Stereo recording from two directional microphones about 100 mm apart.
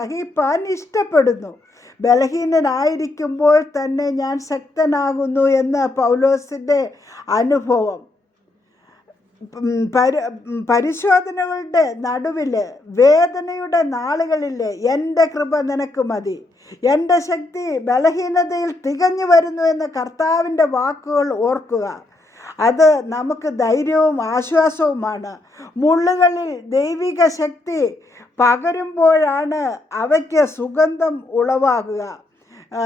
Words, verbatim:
സഹിപ്പാൻ ഇഷ്ടപ്പെടുന്നു. ബലഹീനനായിരിക്കുമ്പോൾ തന്നെ ഞാൻ ശക്തനാകുന്നു എന്ന് പൗലോസിൻ്റെ അനുഭവം. പരി പരിശോധനകളുടെ നടുവിൽ, വേദനയുടെ നാളുകളിൽ എൻ്റെ കൃപ നിനക്ക് മതി, എൻ്റെ ശക്തി ബലഹീനതയിൽ തികഞ്ഞു വരുന്നു എന്ന കർത്താവിൻ്റെ വാക്കുകൾ ഓർക്കുക. അത് നമുക്ക് ധൈര്യവും ആശ്വാസവുമാണ്. മുള്ളുകളിൽ ദൈവിക ശക്തി പകരുമ്പോഴാണ് അവയ്ക്ക് സുഗന്ധം ഉളവാകുക.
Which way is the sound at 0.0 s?
30° left (ahead or behind).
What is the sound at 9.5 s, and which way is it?
Speech, 30° left (ahead or behind).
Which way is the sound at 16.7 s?
35° left (ahead or behind).